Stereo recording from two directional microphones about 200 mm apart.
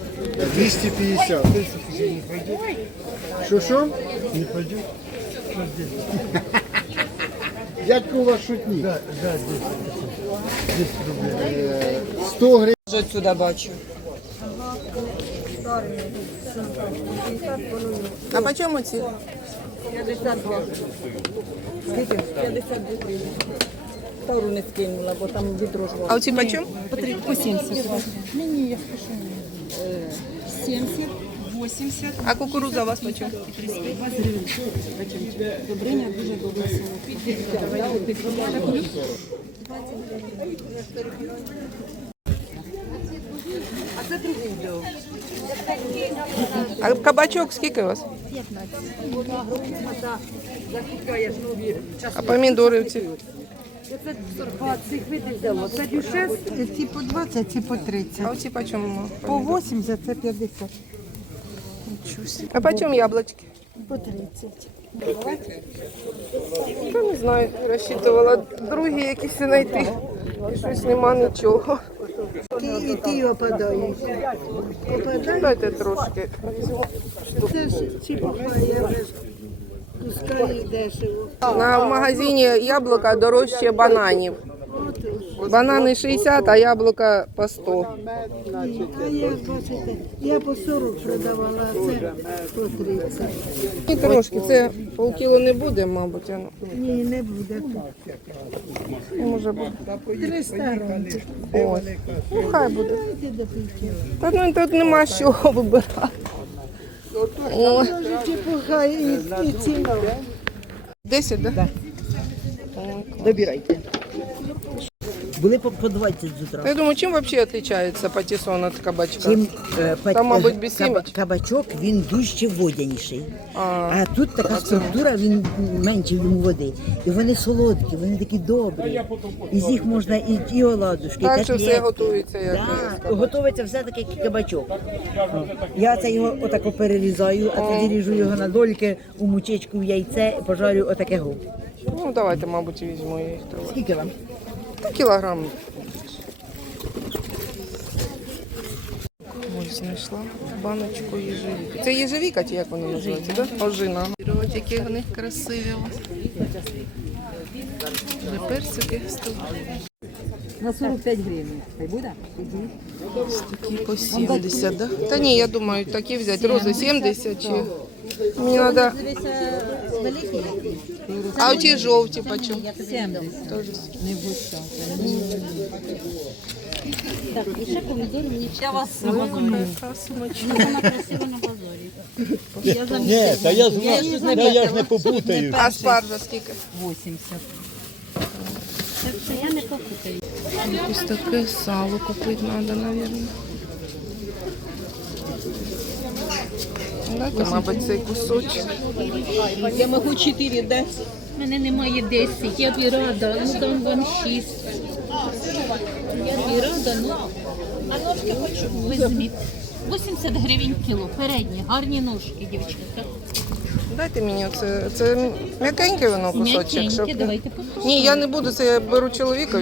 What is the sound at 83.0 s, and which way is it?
Speech, 10° right (ahead or behind).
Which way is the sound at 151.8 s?
10° left (ahead or behind).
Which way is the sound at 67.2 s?
30° left (ahead or behind).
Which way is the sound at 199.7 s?
45° left (ahead or behind).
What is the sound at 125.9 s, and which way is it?
Speech, 20° left (ahead or behind).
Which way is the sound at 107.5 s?
30° left (ahead or behind).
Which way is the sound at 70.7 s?
5° left (ahead or behind).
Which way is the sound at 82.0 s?
5° left (ahead or behind).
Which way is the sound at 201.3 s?
40° right (ahead or behind).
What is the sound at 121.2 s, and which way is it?
Speech, 15° left (ahead or behind).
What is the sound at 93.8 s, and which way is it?
Speech, 20° left (ahead or behind).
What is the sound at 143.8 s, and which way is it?
Speech, 40° left (ahead or behind).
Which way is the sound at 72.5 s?
50° left (ahead or behind).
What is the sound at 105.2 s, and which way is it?
Speech, 10° right (ahead or behind).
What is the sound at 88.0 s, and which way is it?
Speech, 20° right (ahead or behind).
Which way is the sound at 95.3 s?
35° left (ahead or behind).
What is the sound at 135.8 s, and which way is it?
A man's voice, 15° right (ahead or behind).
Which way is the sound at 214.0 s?
5° left (ahead or behind).